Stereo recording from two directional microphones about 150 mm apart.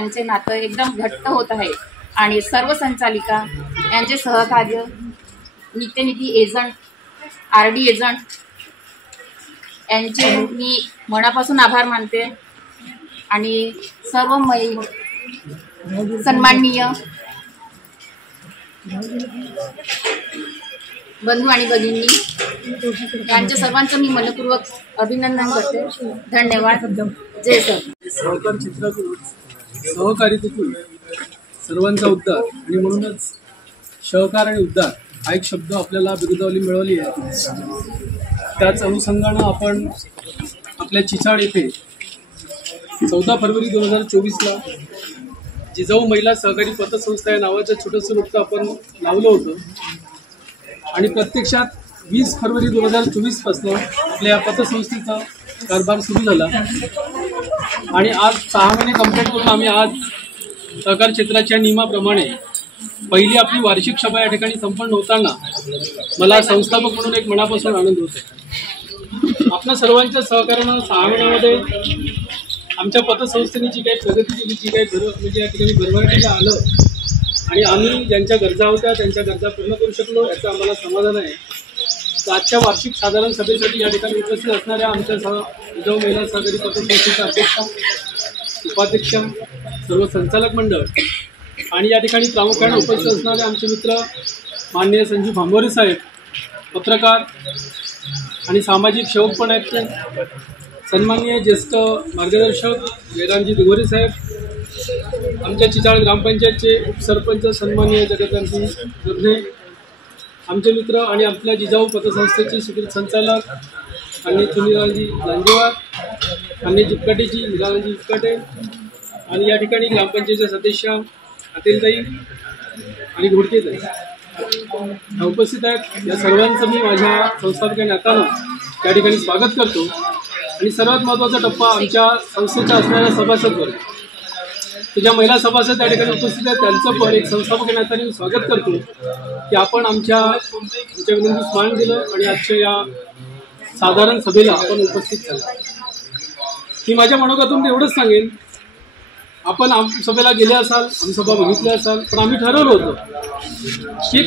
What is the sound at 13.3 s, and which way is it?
Speech, 10° left (ahead or behind).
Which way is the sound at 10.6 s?
5° left (ahead or behind).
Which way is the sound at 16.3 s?
10° left (ahead or behind).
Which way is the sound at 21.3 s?
20° left (ahead or behind).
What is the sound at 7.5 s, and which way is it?
Speech, 10° left (ahead or behind).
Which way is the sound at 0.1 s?
15° left (ahead or behind).